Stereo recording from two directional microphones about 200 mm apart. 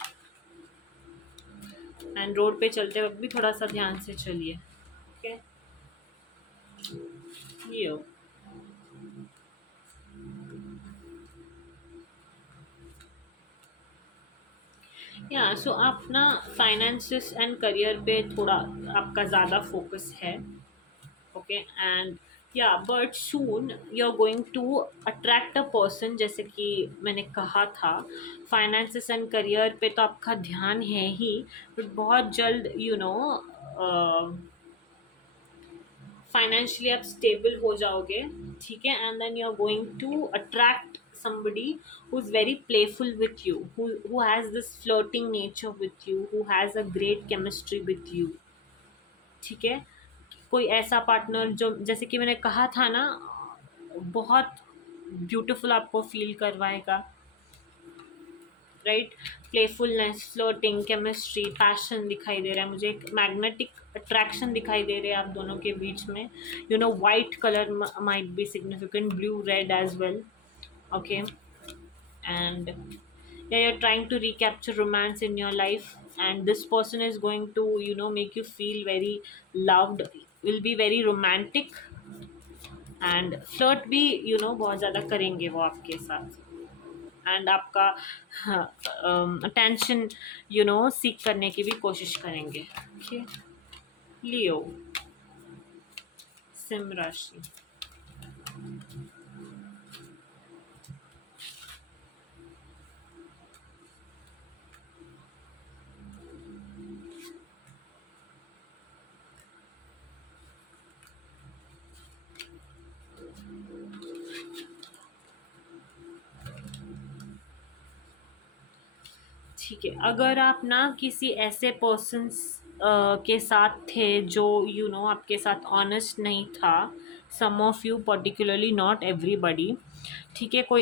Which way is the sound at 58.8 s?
50° left (ahead or behind).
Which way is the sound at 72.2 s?
45° left (ahead or behind).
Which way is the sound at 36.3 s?
35° left (ahead or behind).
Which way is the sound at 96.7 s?
40° left (ahead or behind).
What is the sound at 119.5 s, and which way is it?
Speech, 45° left (ahead or behind).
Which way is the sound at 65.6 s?
45° left (ahead or behind).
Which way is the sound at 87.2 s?
40° left (ahead or behind).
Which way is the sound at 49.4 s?
45° left (ahead or behind).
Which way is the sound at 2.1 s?
40° left (ahead or behind).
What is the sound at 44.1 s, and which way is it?
A woman's voice, 40° left (ahead or behind).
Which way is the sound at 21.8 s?
40° left (ahead or behind).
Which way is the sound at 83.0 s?
45° left (ahead or behind).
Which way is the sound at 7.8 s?
40° left (ahead or behind).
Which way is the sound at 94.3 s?
45° left (ahead or behind).